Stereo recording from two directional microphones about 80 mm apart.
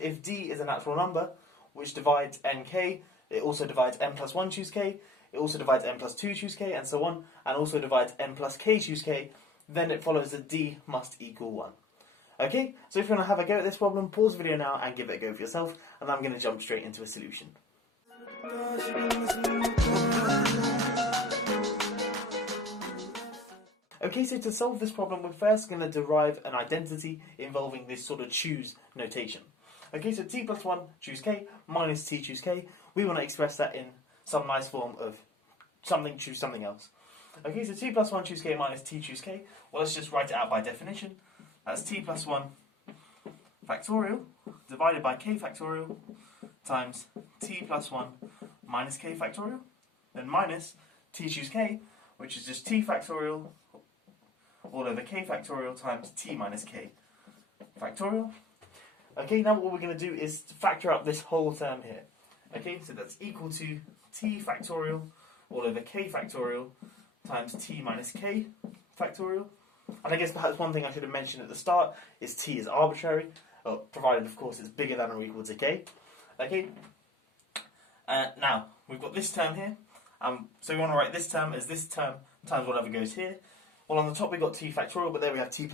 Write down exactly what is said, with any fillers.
If D is a natural number which divides Nk, it also divides n plus one choose k, it also divides n plus two choose k, and so on, and also divides n plus k choose k, then it follows that D must equal one. Okay, so if you want to have a go at this problem, pause the video now and give it a go for yourself, and I'm going to jump straight into a solution. Okay, so to solve this problem, we're first going to derive an identity involving this sort of choose notation. Okay, so t plus one choose k minus t choose k, we want to express that in some nice form of something choose something else. Okay, so t plus one choose k minus t choose k, well, let's just write it out by definition. That's t plus one factorial divided by k factorial times t plus one minus k factorial, then minus t choose k, which is just t factorial all over k factorial times t minus k factorial. Okay, now what we're going to do is factor out this whole term here. Okay, so that's equal to t factorial all over k factorial times t minus k factorial. And I guess perhaps one thing I should have mentioned at the start is t is arbitrary, uh, provided of course it's bigger than or equal to k. Okay, uh, now we've got this term here, um, so we want to write this term as this term times whatever goes here. Well, on the top we've got t factorial, but there we have t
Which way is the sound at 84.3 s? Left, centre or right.
Left.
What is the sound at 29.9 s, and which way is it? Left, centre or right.
Speech, centre.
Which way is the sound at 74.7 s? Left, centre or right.
Left.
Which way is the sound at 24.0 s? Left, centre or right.
Left.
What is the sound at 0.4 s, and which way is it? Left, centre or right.
Speech, left.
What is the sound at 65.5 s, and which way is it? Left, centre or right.
Speech, left.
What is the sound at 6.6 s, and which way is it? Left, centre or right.
Speech, left.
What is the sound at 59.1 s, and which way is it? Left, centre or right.
Speech, left.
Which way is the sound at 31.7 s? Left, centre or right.
Left.